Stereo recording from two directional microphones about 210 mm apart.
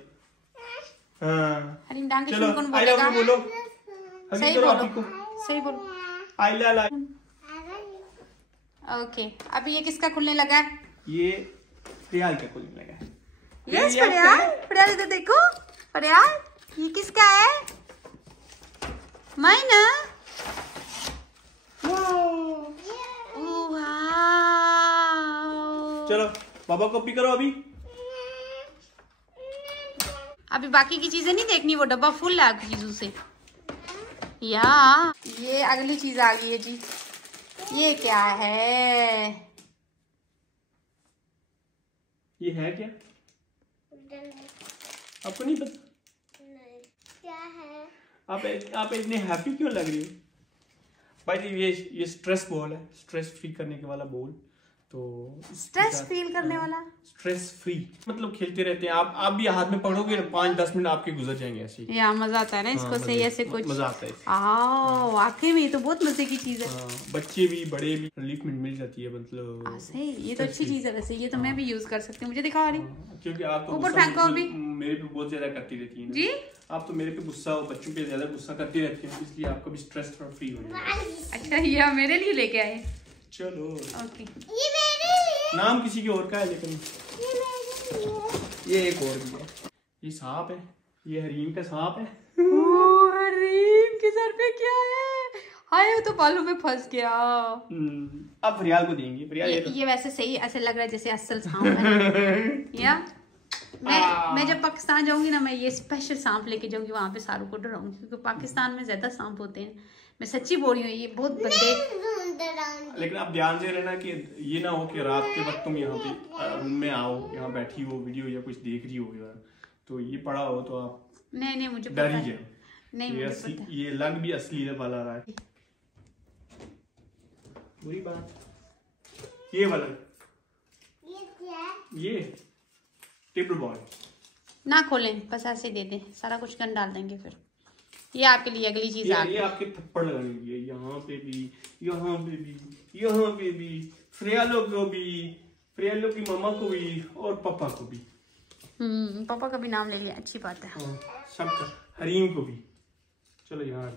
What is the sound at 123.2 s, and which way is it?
A child's voice, centre (ahead or behind).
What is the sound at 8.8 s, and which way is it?
A woman's voice, 20° left (ahead or behind).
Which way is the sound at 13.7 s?
15° left (ahead or behind).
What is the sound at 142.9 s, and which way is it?
A man's voice, 5° left (ahead or behind).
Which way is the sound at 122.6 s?
30° left (ahead or behind).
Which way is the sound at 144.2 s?
5° left (ahead or behind).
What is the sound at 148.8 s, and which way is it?
A woman's voice, 20° left (ahead or behind).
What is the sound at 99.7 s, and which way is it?
A woman's voice, 20° left (ahead or behind).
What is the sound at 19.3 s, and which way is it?
Speech, 15° left (ahead or behind).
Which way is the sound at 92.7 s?
15° left (ahead or behind).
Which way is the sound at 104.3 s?
30° left (ahead or behind).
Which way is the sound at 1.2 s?
15° left (ahead or behind).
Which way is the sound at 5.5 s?
25° left (ahead or behind).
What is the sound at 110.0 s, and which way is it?
A woman's voice, 25° left (ahead or behind).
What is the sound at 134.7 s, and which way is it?
A woman's voice, 20° left (ahead or behind).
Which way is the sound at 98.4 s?
Centre (ahead or behind).